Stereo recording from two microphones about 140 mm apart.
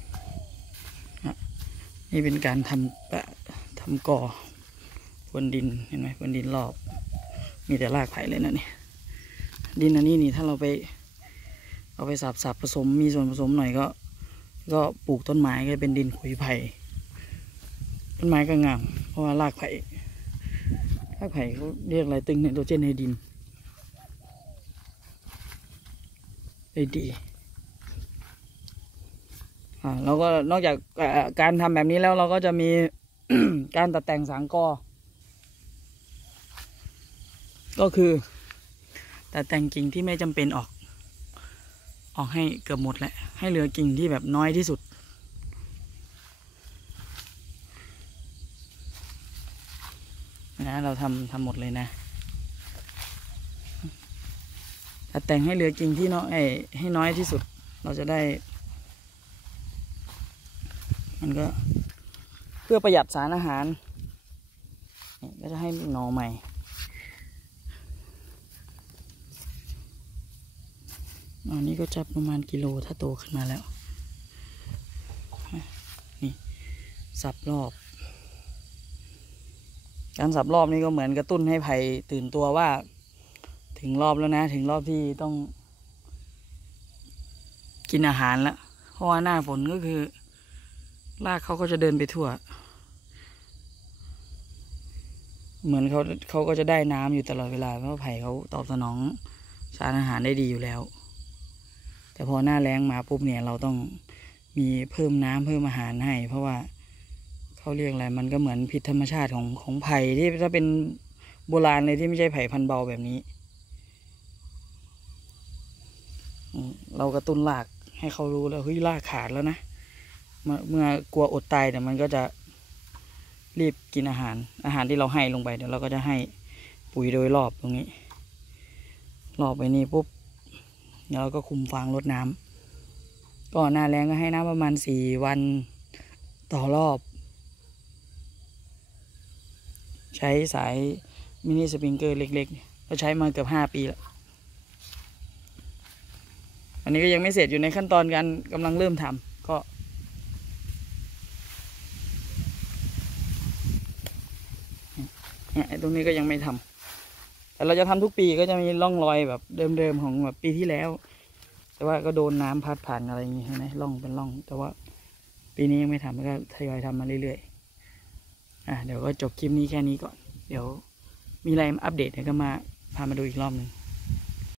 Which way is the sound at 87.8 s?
5° left (ahead or behind).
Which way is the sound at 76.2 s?
Centre (ahead or behind).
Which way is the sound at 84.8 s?
20° left (ahead or behind).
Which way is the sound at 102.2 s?
20° left (ahead or behind).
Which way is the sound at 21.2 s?
Centre (ahead or behind).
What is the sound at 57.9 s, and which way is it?
Speech, 15° left (ahead or behind).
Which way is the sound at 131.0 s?
5° left (ahead or behind).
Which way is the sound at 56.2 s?
15° left (ahead or behind).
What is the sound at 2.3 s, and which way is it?
Speech, centre (ahead or behind).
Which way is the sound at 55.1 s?
15° left (ahead or behind).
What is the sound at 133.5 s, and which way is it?
Speech, 20° left (ahead or behind).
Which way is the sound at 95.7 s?
Centre (ahead or behind).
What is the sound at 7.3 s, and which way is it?
Speech, 10° left (ahead or behind).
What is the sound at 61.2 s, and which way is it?
Speech, 5° left (ahead or behind).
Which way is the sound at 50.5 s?
Centre (ahead or behind).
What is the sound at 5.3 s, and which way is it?
Speech, 10° left (ahead or behind).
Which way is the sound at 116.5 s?
Centre (ahead or behind).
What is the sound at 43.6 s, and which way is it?
Speech, 5° left (ahead or behind).